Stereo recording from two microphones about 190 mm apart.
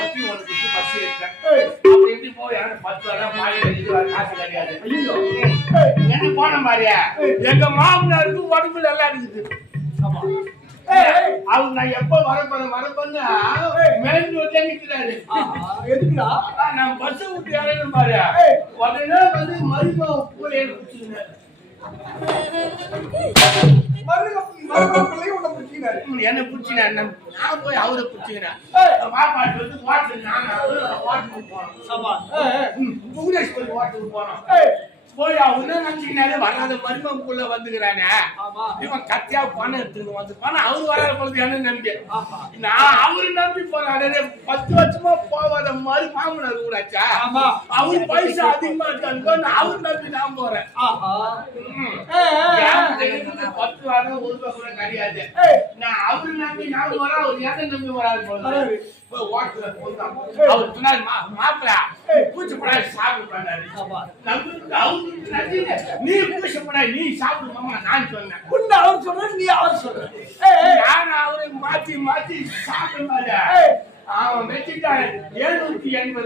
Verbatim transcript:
எங்க மாமனாருக்கு உடம்பு நல்லா இருக்குது. அவர் நான் எப்ப வரப்ப வரப்பன்னா மேல் ரோட்ல நிக்கிறாரு. எதுக்குடா நான் பஸ் விட்டு இறங்கணும் பாரு. உடனே வந்து மருமக பூரையை குடிச்சுங்க. என்ன பிடிச்சினா நான் போய் அவரை பிடிச்சிக்கிறேன். வாப்பாட்டு வந்து வாட்டு நாங்க வாட்டுக்கு போனோம். புவனேஸ்வரி வாட்டுக்கு போனோம். போய் அவனே நினைச்சுக்கினாலே வராத மருமகுள்ள வந்துக்கிறானே இவன் கத்தியா பணம் எடுத்துட்டு வந்து பணம் அவரு வராத பொழுது என்ன நம்பிக்கை நான் அவரு நம்பி போறாரு. பத்து வருஷமா போவாத மாதிரி மாமனார் கூடாச்சா அவரு பைசா அதிகமா இருக்கான்னு அவரு நம்பி நான் போறேன். பத்து வாரம் ஒரு ரூபாய் கூட கிடையாது. நான் அவரு நம்பி நான் போறேன். அவர் எதை நம்பி வராது போறாரு. அவர் சொன்னாரு மாப்பிள்ள பூச்சப்படா சாப்பிடுறாரு. நீ பூச்சப்படா நீ சாப்பிடுமா நான் சொன்னேன். உன்ன அவர் சொல்ற நீ அவர் சொல்ற நான் அவரை மாத்தி மாத்தி சாப்பிடுமாடா. அவன் வச்சுட்டான் எழுநூத்தி எண்பது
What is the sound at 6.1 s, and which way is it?
A man's voice, 10° left (ahead or behind).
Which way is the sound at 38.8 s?
15° left (ahead or behind).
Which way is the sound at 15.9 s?
Centre (ahead or behind).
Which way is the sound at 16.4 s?
10° left (ahead or behind).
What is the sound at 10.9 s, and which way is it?
Speech, centre (ahead or behind).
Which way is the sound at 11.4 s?
10° left (ahead or behind).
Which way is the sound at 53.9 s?
10° left (ahead or behind).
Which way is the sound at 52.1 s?
Centre (ahead or behind).